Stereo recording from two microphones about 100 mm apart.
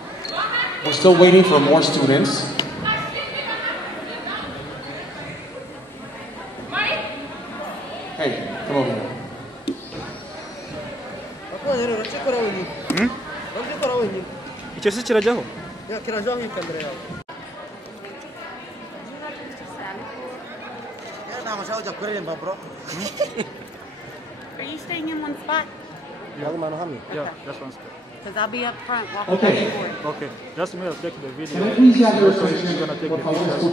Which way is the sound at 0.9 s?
40° left (ahead or behind).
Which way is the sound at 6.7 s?
15° right (ahead or behind).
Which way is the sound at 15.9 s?
25° left (ahead or behind).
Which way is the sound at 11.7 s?
25° left (ahead or behind).